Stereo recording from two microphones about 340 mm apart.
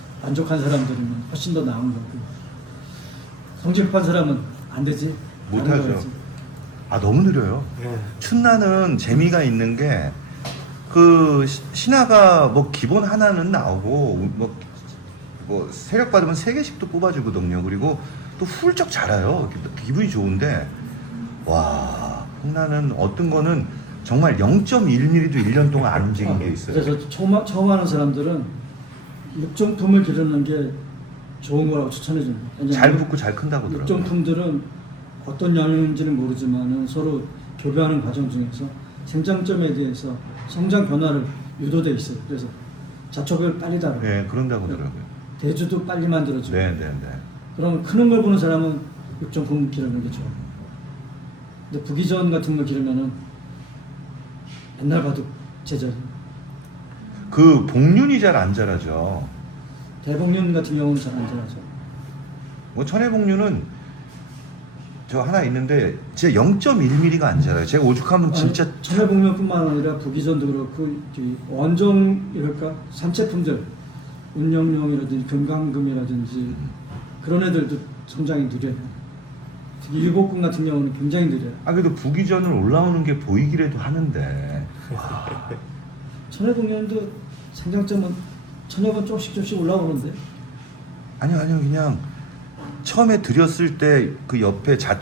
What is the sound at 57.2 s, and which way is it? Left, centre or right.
A man's voice, right.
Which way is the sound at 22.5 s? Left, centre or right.
Right.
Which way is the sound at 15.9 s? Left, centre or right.
Right.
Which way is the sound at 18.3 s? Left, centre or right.
Right.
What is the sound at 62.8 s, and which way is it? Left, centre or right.
A man's voice, right.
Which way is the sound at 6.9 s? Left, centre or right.
Right.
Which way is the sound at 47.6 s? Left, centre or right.
Centre.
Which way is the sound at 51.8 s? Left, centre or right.
Centre.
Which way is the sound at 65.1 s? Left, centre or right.
Right.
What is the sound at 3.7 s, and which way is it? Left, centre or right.
A man's voice, centre.